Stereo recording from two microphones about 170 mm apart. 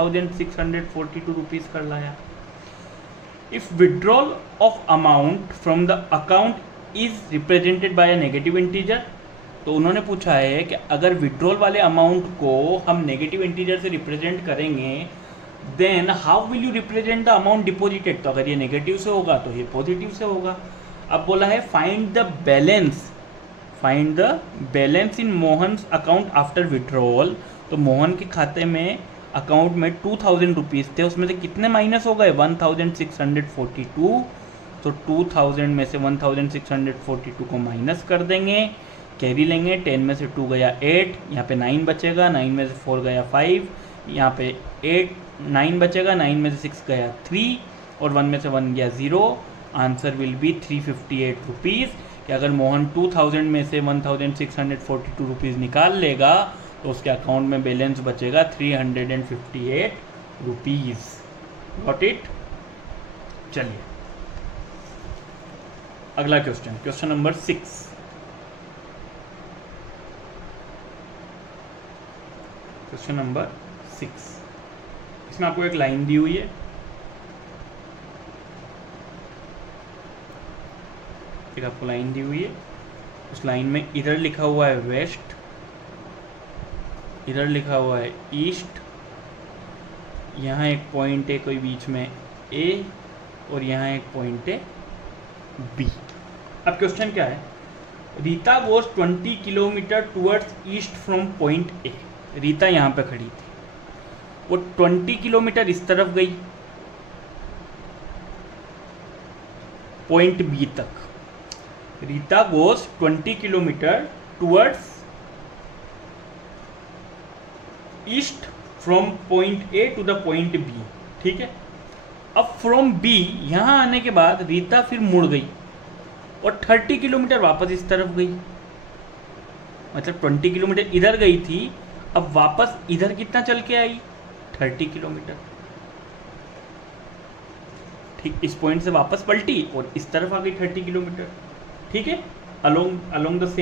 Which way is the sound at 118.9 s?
75° right (ahead or behind).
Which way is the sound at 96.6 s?
70° right (ahead or behind).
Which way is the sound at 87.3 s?
70° right (ahead or behind).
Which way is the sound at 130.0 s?
75° right (ahead or behind).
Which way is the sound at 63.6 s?
65° right (ahead or behind).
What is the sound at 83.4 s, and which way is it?
Speech, 70° right (ahead or behind).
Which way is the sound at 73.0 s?
80° right.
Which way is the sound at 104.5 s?
70° right (ahead or behind).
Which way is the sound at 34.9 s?
70° right (ahead or behind).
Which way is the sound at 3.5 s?
70° right (ahead or behind).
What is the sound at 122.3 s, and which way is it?
A man's voice, 65° right (ahead or behind).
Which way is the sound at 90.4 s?
70° right (ahead or behind).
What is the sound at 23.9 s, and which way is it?
A man's voice, 70° right (ahead or behind).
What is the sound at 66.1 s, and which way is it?
Speech, 60° right (ahead or behind).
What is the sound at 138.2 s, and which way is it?
A man's voice, 65° right (ahead or behind).